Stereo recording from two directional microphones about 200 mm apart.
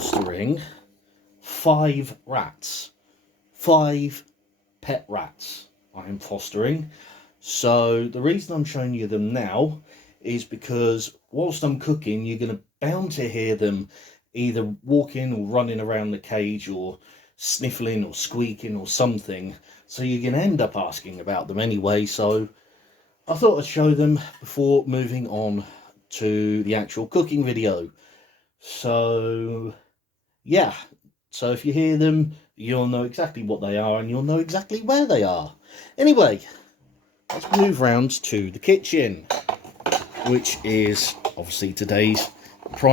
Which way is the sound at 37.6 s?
30° left (ahead or behind).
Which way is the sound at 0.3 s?
30° left (ahead or behind).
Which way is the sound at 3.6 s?
30° left (ahead or behind).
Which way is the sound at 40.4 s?
60° left (ahead or behind).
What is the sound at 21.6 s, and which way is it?
Speech, 30° left (ahead or behind).